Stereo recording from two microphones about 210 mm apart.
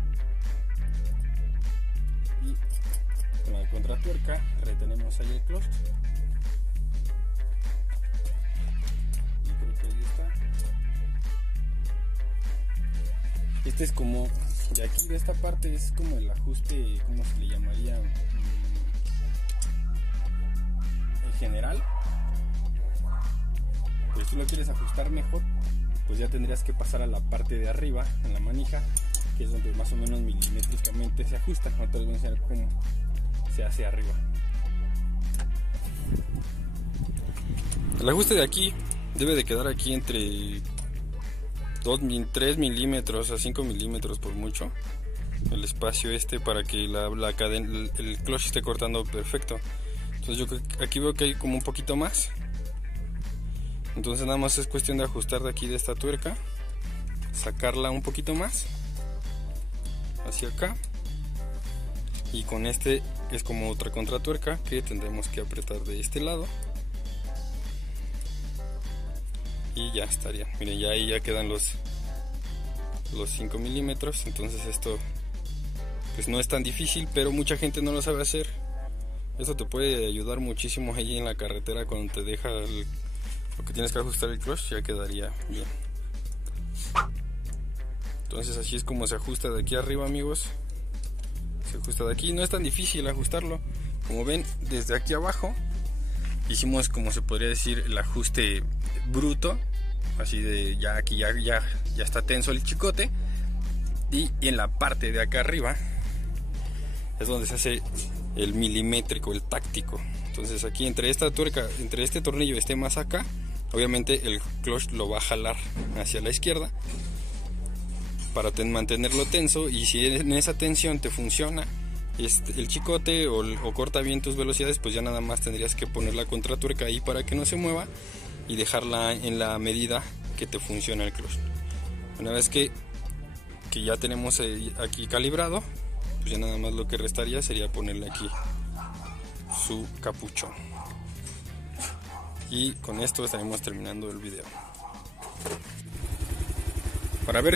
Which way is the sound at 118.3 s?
Centre (ahead or behind).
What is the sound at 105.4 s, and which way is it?
Speech, 5° right (ahead or behind).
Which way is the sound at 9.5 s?
Centre (ahead or behind).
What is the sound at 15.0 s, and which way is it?
Music, 45° right (ahead or behind).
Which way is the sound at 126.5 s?
Centre (ahead or behind).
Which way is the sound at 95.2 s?
Centre (ahead or behind).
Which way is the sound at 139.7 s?
Centre (ahead or behind).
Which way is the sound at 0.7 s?
Centre (ahead or behind).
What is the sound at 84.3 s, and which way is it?
Speech, centre (ahead or behind).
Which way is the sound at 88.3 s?
Centre (ahead or behind).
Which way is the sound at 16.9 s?
Centre (ahead or behind).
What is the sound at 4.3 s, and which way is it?
Speech, 30° right (ahead or behind).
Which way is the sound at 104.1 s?
15° right (ahead or behind).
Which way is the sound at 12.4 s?
Centre (ahead or behind).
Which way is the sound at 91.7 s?
5° right (ahead or behind).